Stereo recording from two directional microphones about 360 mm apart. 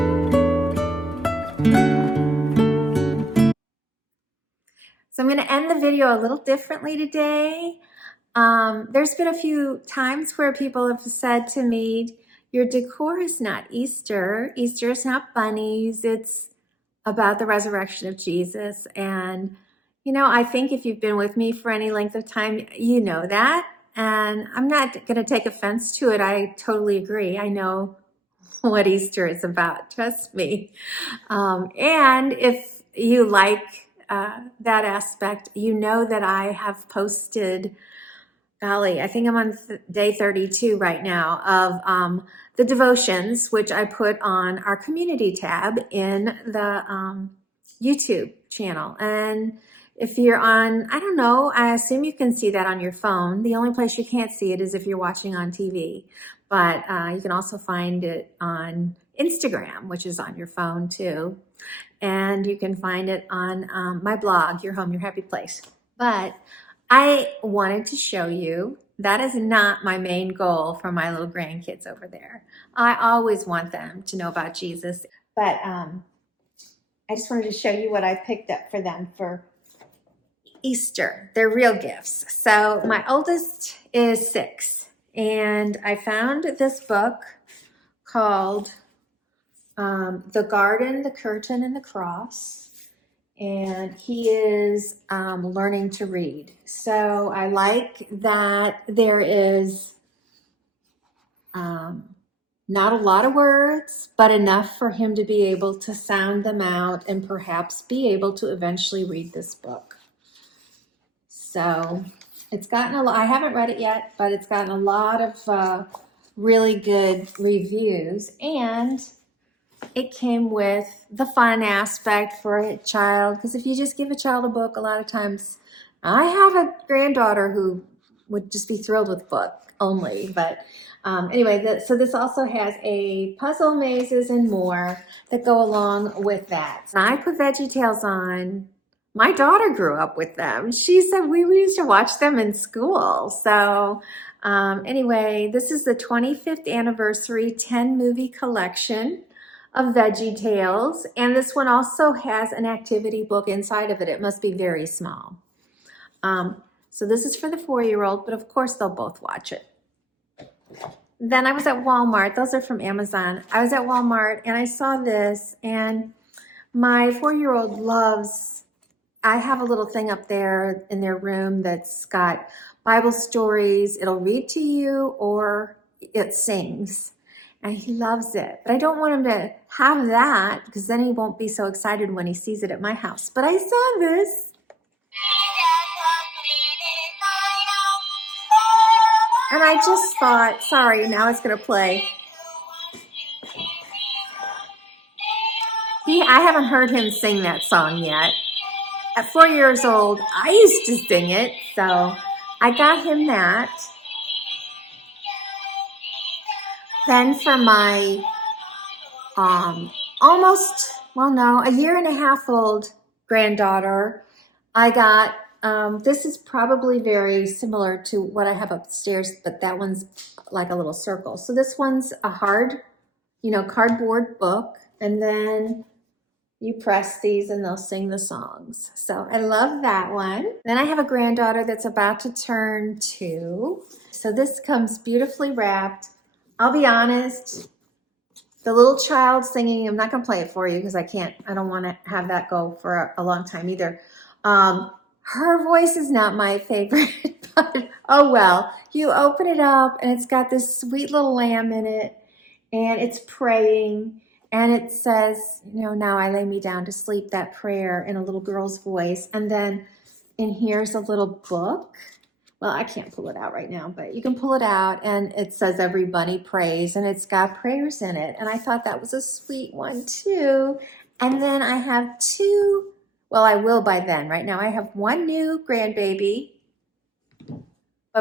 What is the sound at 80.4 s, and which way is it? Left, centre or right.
A woman's voice, centre.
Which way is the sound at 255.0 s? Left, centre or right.
Centre.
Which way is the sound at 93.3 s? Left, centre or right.
Centre.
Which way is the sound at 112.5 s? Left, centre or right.
Centre.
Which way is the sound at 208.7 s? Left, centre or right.
Centre.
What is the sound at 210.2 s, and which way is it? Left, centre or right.
A woman's voice, centre.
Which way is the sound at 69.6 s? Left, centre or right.
Centre.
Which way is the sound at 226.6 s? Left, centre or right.
Centre.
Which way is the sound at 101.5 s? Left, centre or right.
Centre.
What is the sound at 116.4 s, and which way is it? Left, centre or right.
A woman's voice, centre.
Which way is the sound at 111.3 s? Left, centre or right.
Centre.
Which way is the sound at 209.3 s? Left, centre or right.
Centre.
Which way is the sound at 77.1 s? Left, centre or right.
Centre.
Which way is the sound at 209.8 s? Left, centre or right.
Centre.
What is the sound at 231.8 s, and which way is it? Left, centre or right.
A woman's voice, centre.